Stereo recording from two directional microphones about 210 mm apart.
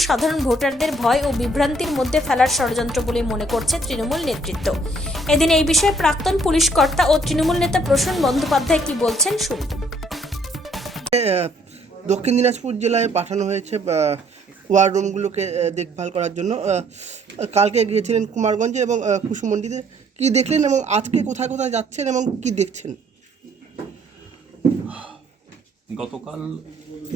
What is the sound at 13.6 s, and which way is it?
A man's voice, 30° right (ahead or behind).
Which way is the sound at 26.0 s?
5° right (ahead or behind).